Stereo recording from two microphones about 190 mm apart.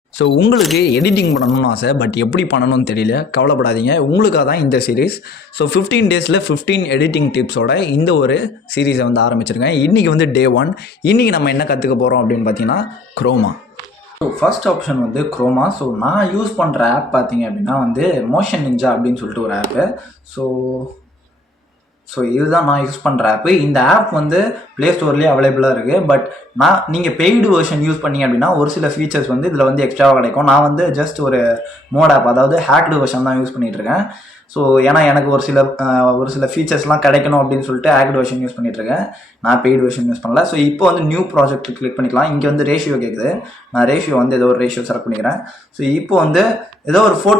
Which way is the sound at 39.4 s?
Centre (ahead or behind).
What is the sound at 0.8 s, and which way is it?
Speech, 60° left (ahead or behind).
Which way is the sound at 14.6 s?
Centre (ahead or behind).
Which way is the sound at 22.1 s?
Centre (ahead or behind).